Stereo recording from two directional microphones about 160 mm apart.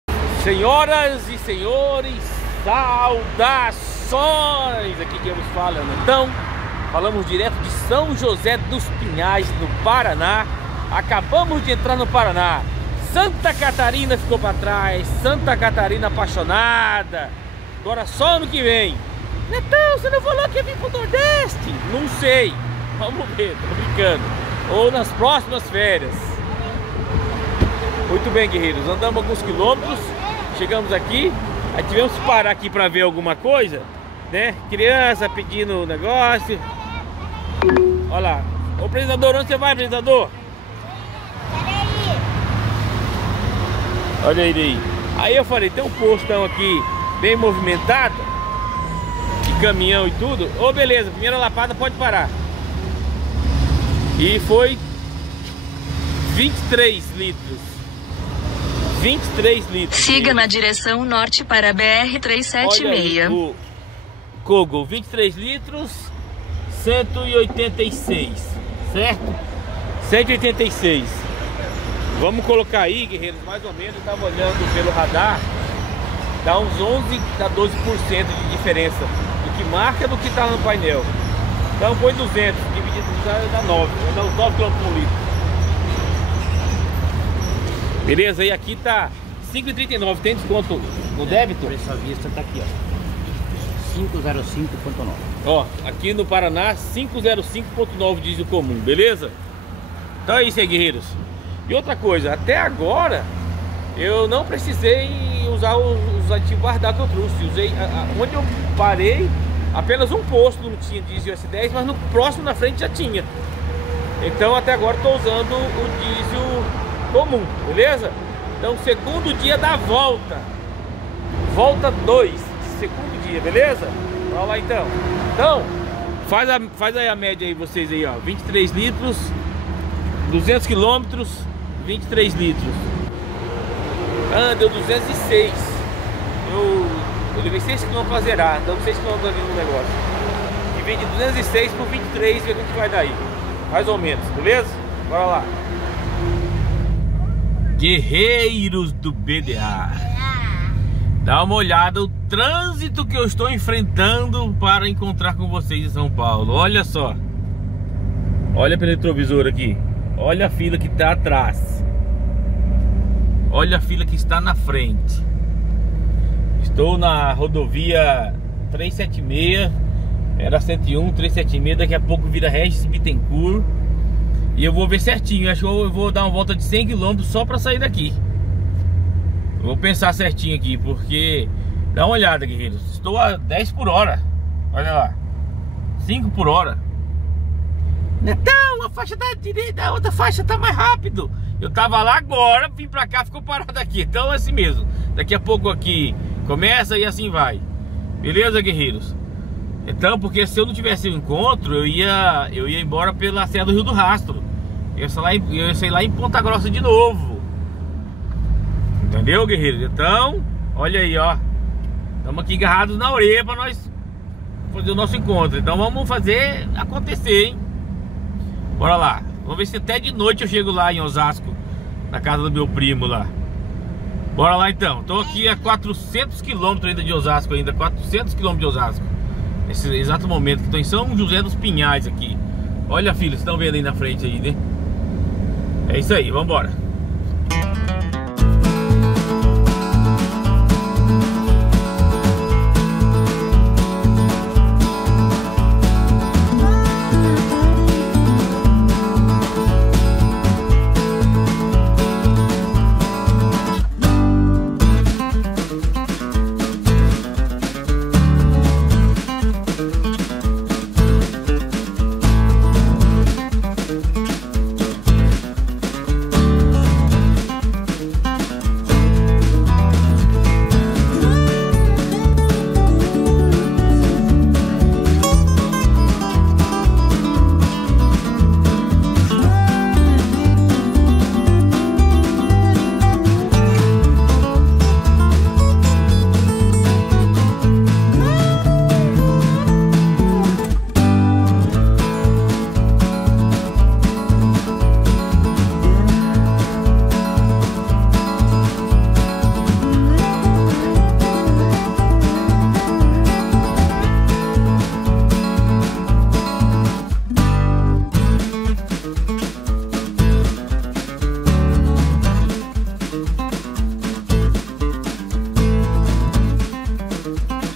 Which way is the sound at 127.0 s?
35° right (ahead or behind).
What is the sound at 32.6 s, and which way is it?
Speech, 70° right (ahead or behind).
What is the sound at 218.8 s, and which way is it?
Speech, 10° right (ahead or behind).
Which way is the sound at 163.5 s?
15° right (ahead or behind).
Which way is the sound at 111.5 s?
20° right (ahead or behind).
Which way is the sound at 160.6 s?
25° right (ahead or behind).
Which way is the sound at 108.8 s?
10° right (ahead or behind).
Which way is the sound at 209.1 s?
15° left (ahead or behind).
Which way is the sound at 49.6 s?
25° right (ahead or behind).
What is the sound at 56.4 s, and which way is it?
Speech, 20° right (ahead or behind).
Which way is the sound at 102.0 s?
15° right (ahead or behind).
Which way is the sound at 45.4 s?
25° right (ahead or behind).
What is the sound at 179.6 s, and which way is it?
Speech, 20° right (ahead or behind).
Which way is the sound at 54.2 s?
25° right (ahead or behind).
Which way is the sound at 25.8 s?
5° right (ahead or behind).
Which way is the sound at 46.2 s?
10° right (ahead or behind).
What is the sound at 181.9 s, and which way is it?
Speech, 20° right (ahead or behind).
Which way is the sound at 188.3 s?
15° right (ahead or behind).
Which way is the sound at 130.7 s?
30° right (ahead or behind).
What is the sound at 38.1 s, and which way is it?
Speech, 15° right (ahead or behind).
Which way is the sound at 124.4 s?
15° right (ahead or behind).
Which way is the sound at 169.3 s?
5° left (ahead or behind).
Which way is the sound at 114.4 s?
20° right (ahead or behind).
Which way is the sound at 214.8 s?
15° left (ahead or behind).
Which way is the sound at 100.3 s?
20° right (ahead or behind).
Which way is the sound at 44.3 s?
15° right (ahead or behind).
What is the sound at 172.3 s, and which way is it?
Speech, 20° right (ahead or behind).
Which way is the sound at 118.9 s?
20° right (ahead or behind).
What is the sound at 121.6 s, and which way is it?
Speech, 15° right (ahead or behind).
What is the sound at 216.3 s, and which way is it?
Speech, 10° right (ahead or behind).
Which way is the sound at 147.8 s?
5° right (ahead or behind).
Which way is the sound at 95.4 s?
40° right (ahead or behind).